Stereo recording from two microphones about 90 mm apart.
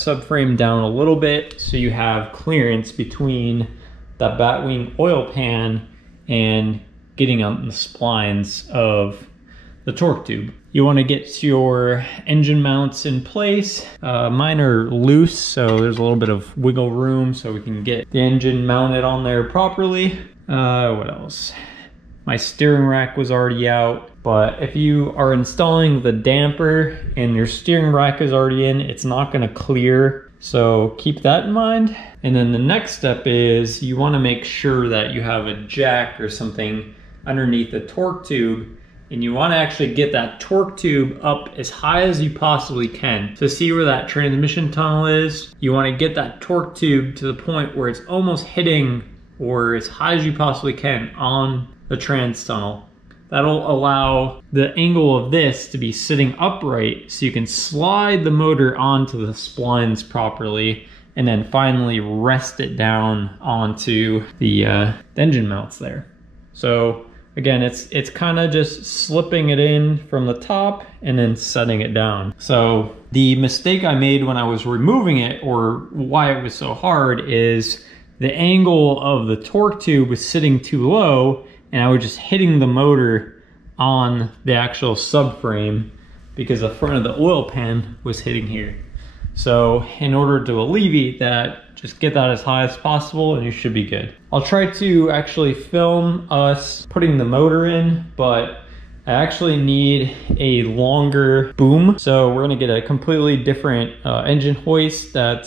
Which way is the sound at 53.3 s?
15° left (ahead or behind).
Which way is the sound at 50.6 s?
5° left (ahead or behind).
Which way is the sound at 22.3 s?
20° left (ahead or behind).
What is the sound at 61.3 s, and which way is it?
Speech, 25° left (ahead or behind).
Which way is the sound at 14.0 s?
25° left (ahead or behind).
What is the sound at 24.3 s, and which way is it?
Speech, 5° left (ahead or behind).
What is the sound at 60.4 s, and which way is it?
Speech, 80° right.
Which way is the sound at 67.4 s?
25° left (ahead or behind).